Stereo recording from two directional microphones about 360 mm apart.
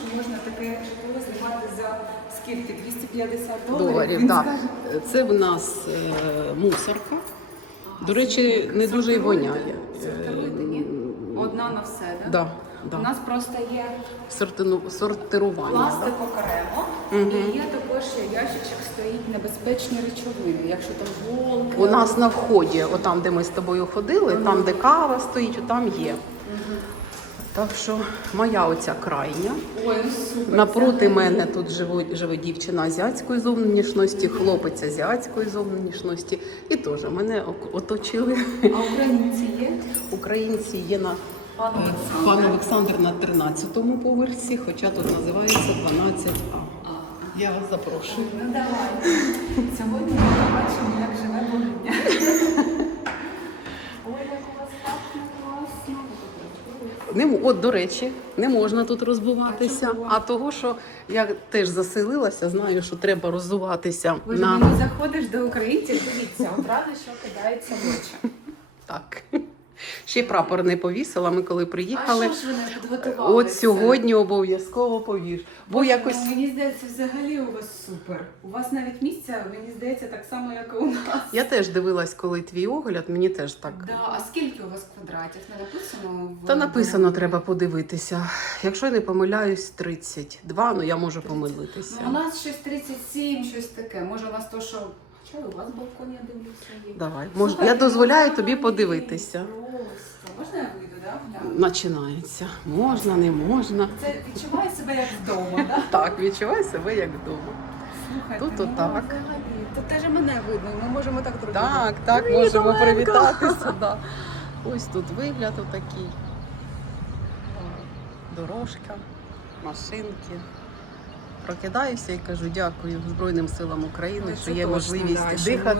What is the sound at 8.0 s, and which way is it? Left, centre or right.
A man's voice, centre.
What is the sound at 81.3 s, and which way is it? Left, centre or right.
Speech, centre.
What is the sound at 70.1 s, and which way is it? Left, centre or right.
Speech, centre.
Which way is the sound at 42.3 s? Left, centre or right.
Centre.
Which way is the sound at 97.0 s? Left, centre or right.
Centre.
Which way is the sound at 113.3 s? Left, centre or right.
Centre.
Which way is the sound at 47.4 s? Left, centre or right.
Centre.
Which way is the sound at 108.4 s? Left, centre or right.
Centre.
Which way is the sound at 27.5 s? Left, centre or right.
Centre.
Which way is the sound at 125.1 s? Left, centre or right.
Left.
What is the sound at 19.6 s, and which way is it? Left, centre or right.
A woman's voice, centre.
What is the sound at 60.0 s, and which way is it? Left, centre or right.
A woman's voice, centre.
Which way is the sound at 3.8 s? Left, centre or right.
Centre.